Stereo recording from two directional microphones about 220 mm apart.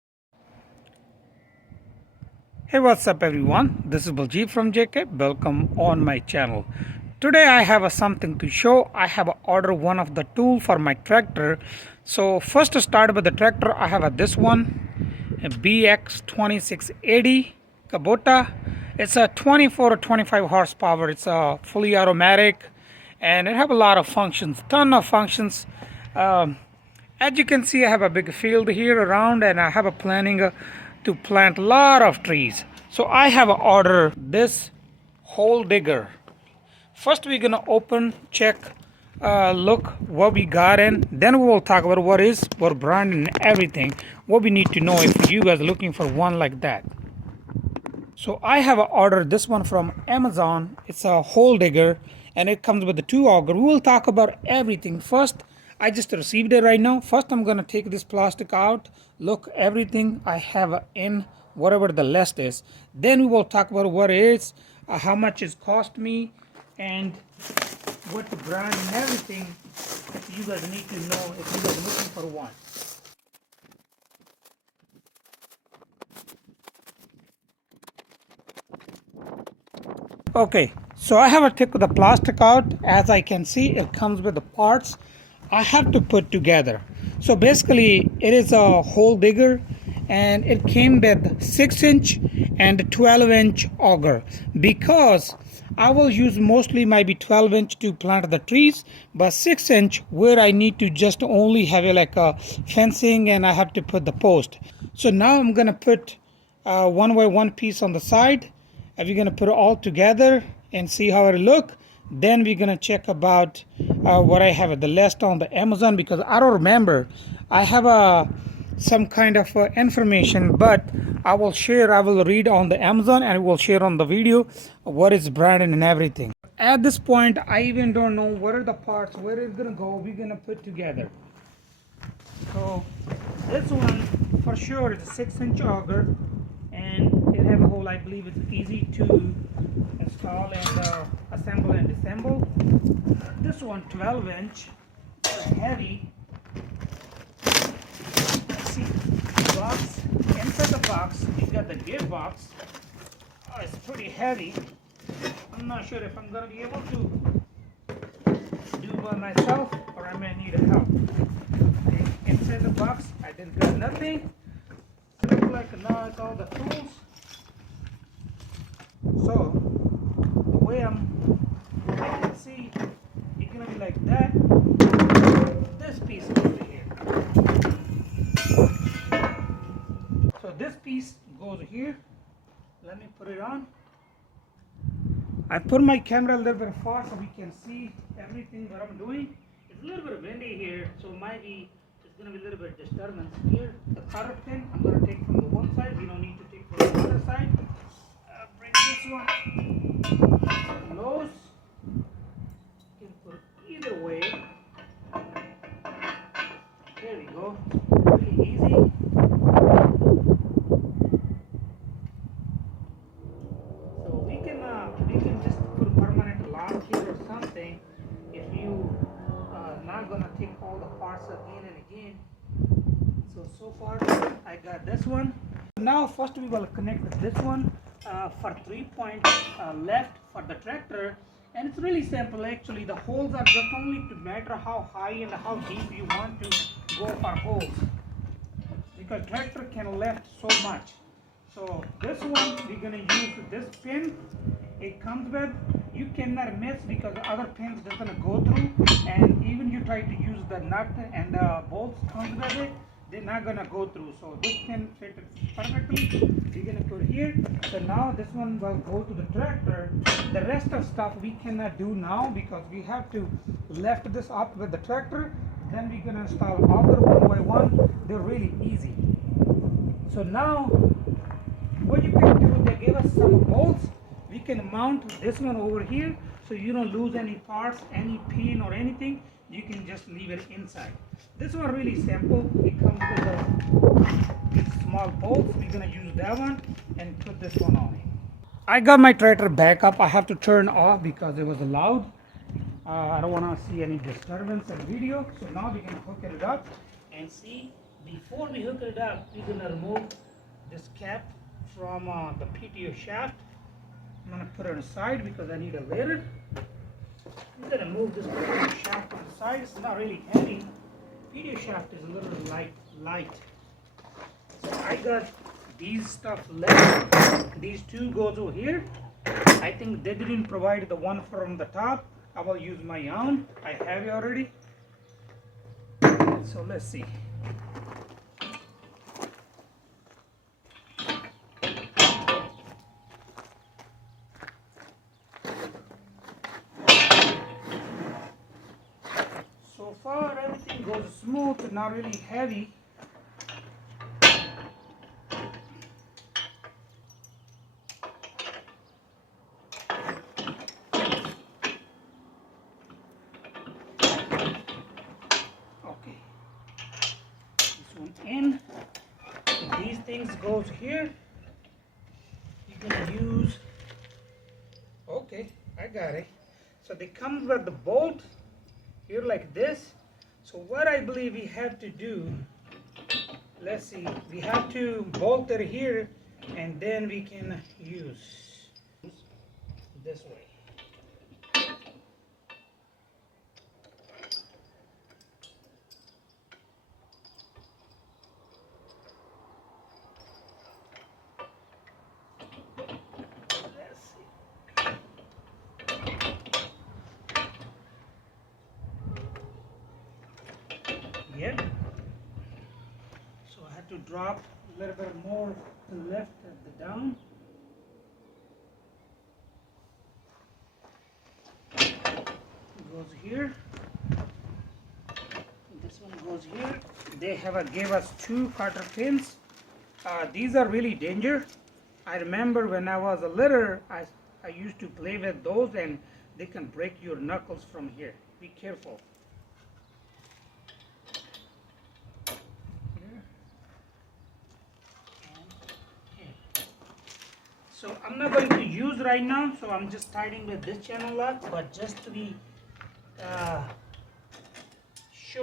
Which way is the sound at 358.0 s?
Centre (ahead or behind).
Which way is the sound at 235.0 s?
Centre (ahead or behind).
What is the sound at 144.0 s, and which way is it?
Speech, 10° left (ahead or behind).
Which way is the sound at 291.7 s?
40° right (ahead or behind).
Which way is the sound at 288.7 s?
5° left (ahead or behind).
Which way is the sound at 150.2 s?
Centre (ahead or behind).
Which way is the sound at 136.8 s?
10° left (ahead or behind).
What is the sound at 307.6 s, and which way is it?
Speech, 10° right (ahead or behind).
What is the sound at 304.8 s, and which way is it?
Speech, centre (ahead or behind).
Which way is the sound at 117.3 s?
25° left (ahead or behind).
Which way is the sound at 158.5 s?
Centre (ahead or behind).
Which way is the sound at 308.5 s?
20° right (ahead or behind).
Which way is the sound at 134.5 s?
5° left (ahead or behind).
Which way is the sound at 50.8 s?
30° right (ahead or behind).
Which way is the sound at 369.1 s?
Centre (ahead or behind).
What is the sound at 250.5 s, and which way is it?
Speech, centre (ahead or behind).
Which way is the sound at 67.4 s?
10° right (ahead or behind).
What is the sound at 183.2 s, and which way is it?
Speech, centre (ahead or behind).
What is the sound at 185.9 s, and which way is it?
Speech, 45° left (ahead or behind).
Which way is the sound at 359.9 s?
Centre (ahead or behind).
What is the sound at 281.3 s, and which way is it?
Speech, 5° left (ahead or behind).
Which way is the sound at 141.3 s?
10° left (ahead or behind).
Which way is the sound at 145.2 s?
15° left (ahead or behind).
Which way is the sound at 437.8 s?
5° right (ahead or behind).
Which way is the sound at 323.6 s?
5° left (ahead or behind).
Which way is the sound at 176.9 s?
20° right (ahead or behind).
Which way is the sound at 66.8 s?
30° right (ahead or behind).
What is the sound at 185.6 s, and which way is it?
Speech, 25° left (ahead or behind).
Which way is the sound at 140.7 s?
20° left (ahead or behind).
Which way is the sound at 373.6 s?
Centre (ahead or behind).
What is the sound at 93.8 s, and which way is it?
Speech, 40° left (ahead or behind).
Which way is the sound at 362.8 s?
10° right (ahead or behind).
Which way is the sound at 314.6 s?
10° right (ahead or behind).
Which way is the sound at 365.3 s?
Centre (ahead or behind).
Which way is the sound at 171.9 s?
Centre (ahead or behind).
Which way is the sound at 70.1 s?
10° right (ahead or behind).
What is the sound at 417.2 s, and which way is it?
Speech, centre (ahead or behind).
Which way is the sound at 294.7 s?
10° left (ahead or behind).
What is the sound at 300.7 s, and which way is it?
Speech, centre (ahead or behind).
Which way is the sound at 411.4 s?
5° left (ahead or behind).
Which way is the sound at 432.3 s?
5° left (ahead or behind).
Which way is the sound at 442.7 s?
Centre (ahead or behind).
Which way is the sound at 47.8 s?
5° right (ahead or behind).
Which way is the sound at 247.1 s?
Centre (ahead or behind).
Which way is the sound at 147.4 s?
5° right (ahead or behind).